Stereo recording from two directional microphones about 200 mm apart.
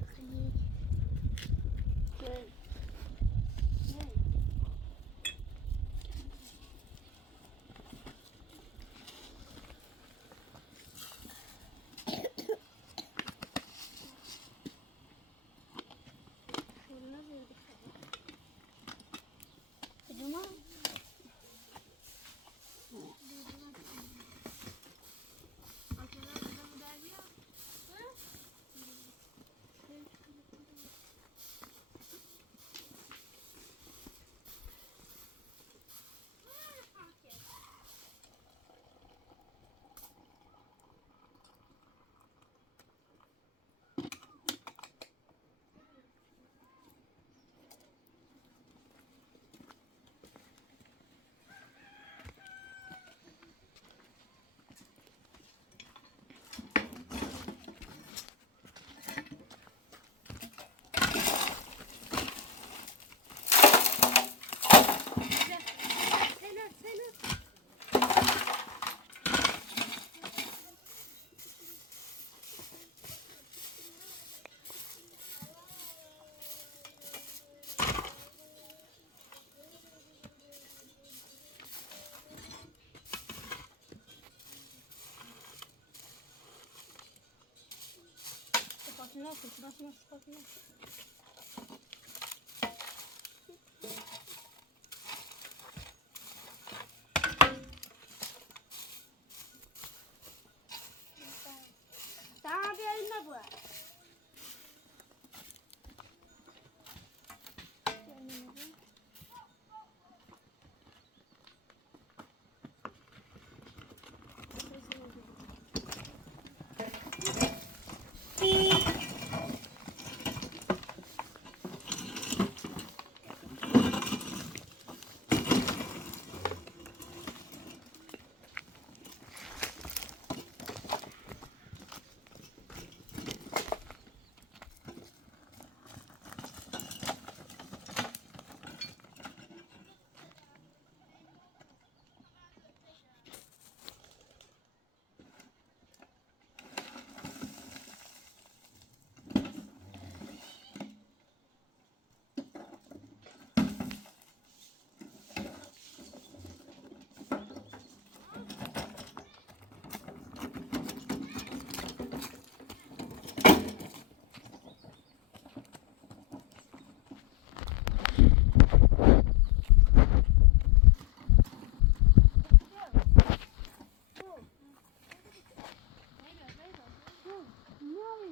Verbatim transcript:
Şurasına, şurasına, şurasına. Daha bir elime bu.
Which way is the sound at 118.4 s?
10° left (ahead or behind).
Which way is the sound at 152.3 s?
15° left (ahead or behind).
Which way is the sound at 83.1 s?
10° left (ahead or behind).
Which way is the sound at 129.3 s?
Centre (ahead or behind).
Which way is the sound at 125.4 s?
15° left (ahead or behind).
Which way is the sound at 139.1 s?
10° left (ahead or behind).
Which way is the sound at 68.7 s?
10° left (ahead or behind).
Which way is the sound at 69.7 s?
20° left (ahead or behind).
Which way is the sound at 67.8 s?
30° left (ahead or behind).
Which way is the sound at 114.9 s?
10° left (ahead or behind).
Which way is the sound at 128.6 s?
10° left (ahead or behind).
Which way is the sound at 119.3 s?
15° left (ahead or behind).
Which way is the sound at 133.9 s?
5° left (ahead or behind).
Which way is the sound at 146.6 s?
10° left (ahead or behind).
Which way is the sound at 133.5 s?
20° left (ahead or behind).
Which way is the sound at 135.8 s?
5° left (ahead or behind).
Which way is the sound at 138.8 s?
Centre (ahead or behind).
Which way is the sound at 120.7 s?
10° left (ahead or behind).